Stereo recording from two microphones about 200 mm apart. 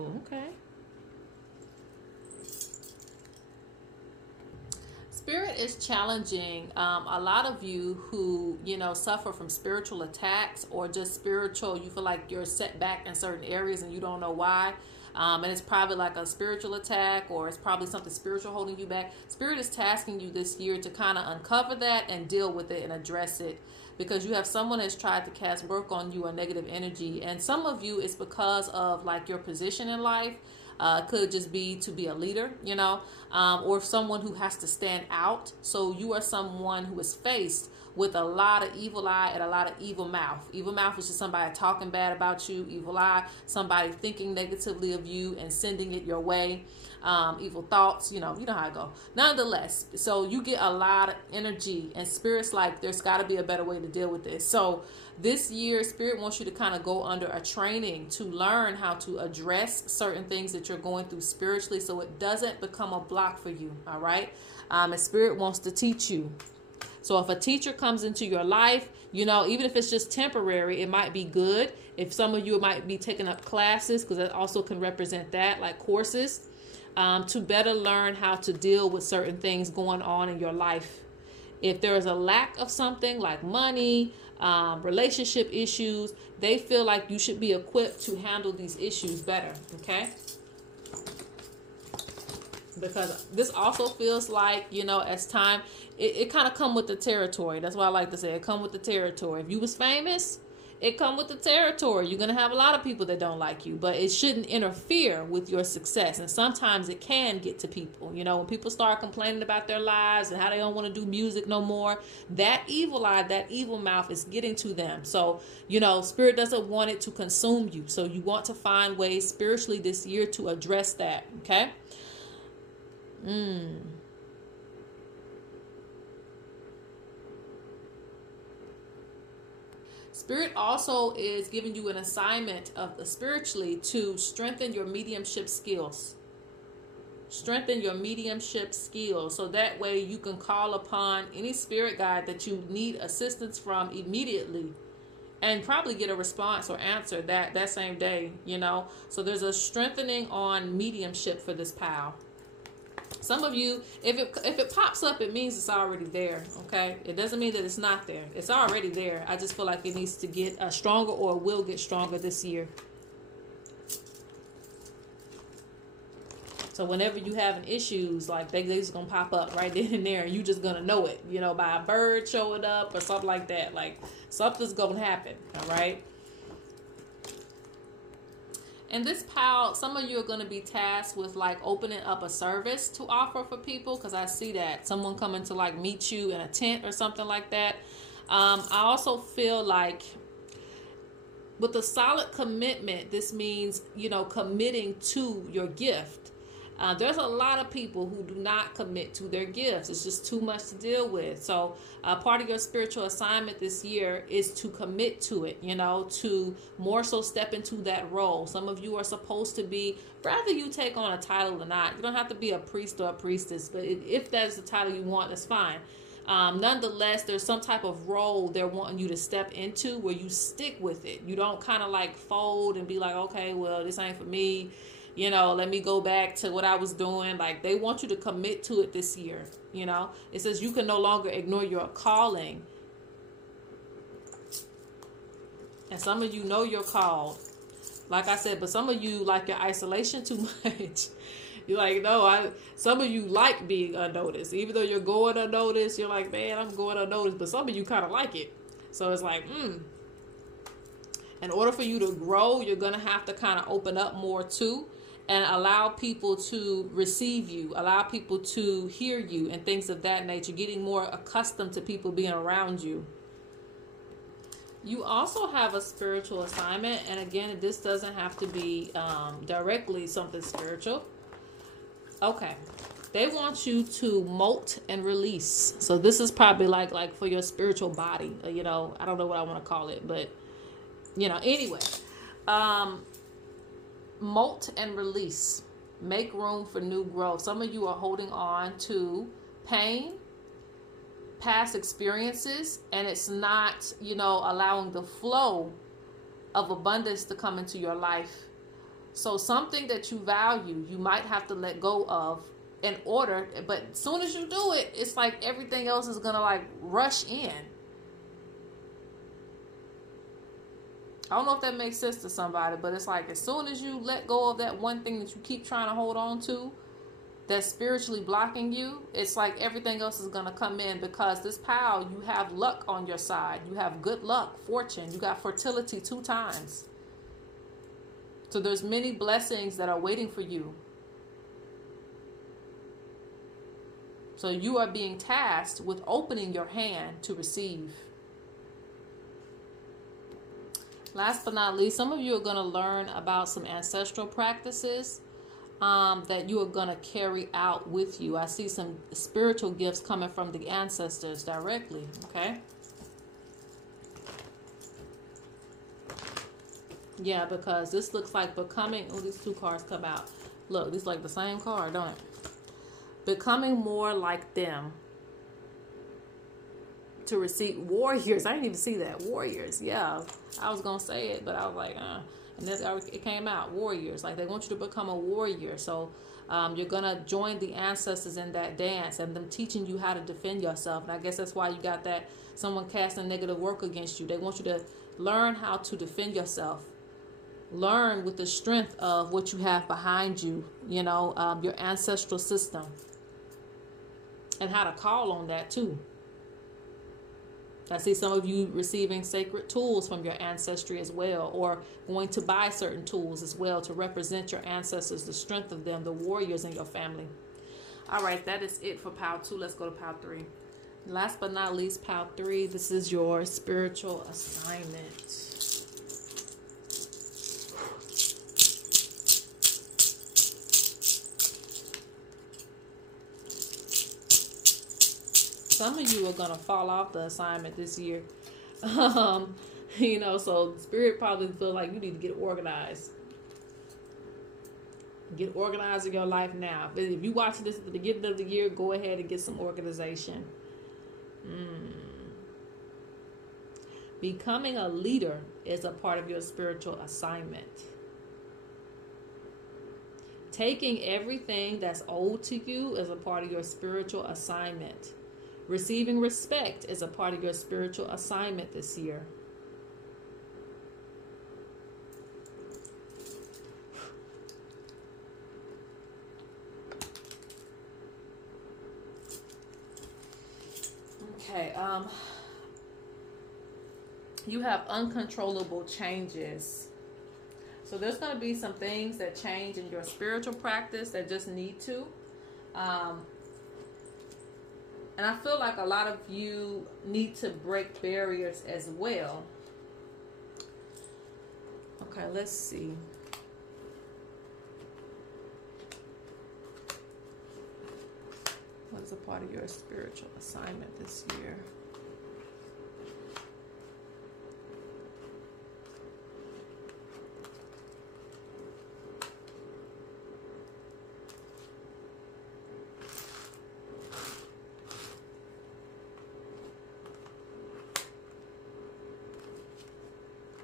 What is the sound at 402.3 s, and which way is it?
Speech, 30° right (ahead or behind).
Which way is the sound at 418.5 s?
25° right (ahead or behind).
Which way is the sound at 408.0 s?
15° right (ahead or behind).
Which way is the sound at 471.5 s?
20° right (ahead or behind).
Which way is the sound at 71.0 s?
35° right (ahead or behind).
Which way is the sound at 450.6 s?
35° right (ahead or behind).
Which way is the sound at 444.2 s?
35° right (ahead or behind).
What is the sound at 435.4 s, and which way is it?
A man's voice, 40° right (ahead or behind).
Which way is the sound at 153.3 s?
30° right (ahead or behind).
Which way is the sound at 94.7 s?
25° right (ahead or behind).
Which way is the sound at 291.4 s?
20° right (ahead or behind).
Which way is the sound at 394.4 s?
30° right (ahead or behind).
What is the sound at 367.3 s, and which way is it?
A woman's voice, 10° right (ahead or behind).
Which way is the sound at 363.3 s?
15° right (ahead or behind).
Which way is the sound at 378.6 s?
25° right (ahead or behind).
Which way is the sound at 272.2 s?
35° right (ahead or behind).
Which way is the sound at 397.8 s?
30° right (ahead or behind).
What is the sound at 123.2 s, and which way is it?
Speech, 35° right (ahead or behind).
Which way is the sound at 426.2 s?
30° right (ahead or behind).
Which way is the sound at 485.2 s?
20° left (ahead or behind).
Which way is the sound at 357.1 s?
30° right (ahead or behind).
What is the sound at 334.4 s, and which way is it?
A woman's voice, 25° right (ahead or behind).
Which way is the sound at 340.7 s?
20° right (ahead or behind).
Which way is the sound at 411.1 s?
20° right (ahead or behind).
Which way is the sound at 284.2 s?
20° right (ahead or behind).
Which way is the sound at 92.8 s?
35° right (ahead or behind).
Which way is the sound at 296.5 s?
20° right (ahead or behind).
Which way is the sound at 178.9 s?
25° right (ahead or behind).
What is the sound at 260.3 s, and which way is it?
A woman's voice, 30° right (ahead or behind).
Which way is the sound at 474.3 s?
10° right (ahead or behind).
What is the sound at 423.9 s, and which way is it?
Music, 30° right (ahead or behind).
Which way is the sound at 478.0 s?
5° left (ahead or behind).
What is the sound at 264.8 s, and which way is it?
Speech, 25° right (ahead or behind).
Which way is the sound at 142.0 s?
30° right (ahead or behind).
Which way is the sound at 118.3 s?
35° right (ahead or behind).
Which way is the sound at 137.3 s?
30° right (ahead or behind).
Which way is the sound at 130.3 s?
25° right (ahead or behind).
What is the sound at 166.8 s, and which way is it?
Speech, 35° right (ahead or behind).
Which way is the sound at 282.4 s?
10° right (ahead or behind).